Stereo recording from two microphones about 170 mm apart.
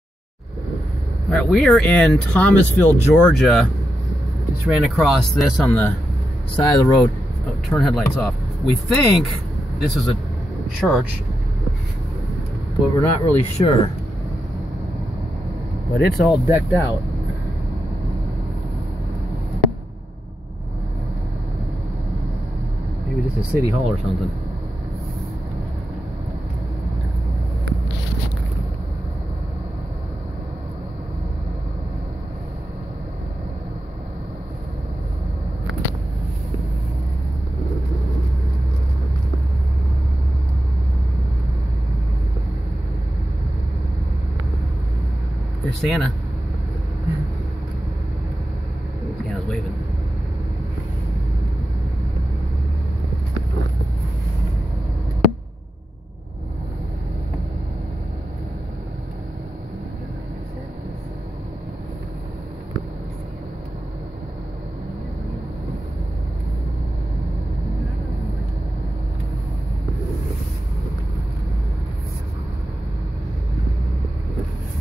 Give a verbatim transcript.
All right, we are in Thomasville, Georgia. Just ran across this on the side of the road. Oh, turn headlights off. We think this is a church, but we're not really sure. But it's all decked out. Maybe this is City Hall or something. There's Santa. Santa's waving.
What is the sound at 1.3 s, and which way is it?
Speech, centre (ahead or behind).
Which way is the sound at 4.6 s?
Centre (ahead or behind).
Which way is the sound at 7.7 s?
Centre (ahead or behind).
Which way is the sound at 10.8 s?
5° right (ahead or behind).